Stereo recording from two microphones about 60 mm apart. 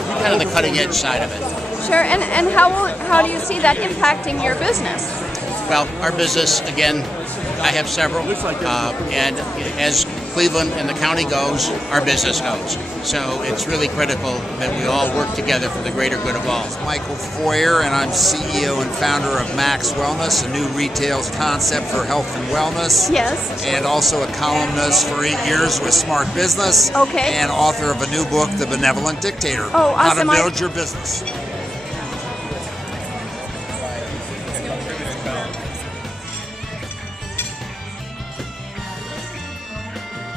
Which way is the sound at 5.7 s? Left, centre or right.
Centre.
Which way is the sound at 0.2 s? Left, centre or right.
Centre.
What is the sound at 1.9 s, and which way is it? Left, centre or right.
Speech, left.